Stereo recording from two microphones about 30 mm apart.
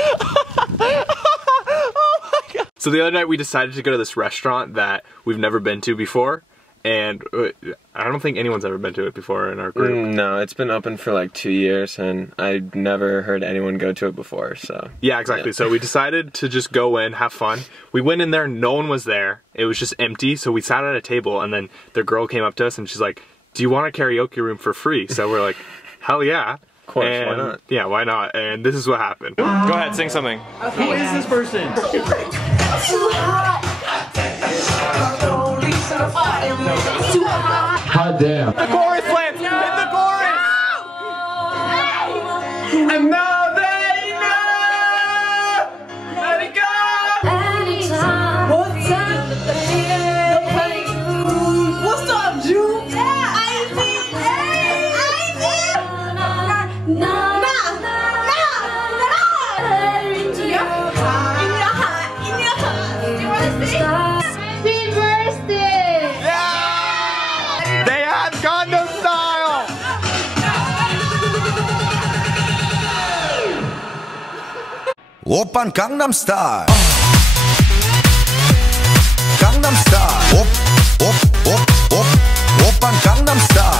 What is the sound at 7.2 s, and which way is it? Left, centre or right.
Speech, centre.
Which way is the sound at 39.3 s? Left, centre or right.
Centre.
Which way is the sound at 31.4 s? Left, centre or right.
Left.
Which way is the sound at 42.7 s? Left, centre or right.
Left.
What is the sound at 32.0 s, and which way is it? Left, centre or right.
Music, centre.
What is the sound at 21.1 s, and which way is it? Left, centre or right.
Speech, centre.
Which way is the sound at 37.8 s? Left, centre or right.
Centre.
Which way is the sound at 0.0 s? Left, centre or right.
Centre.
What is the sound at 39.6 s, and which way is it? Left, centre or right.
Music, centre.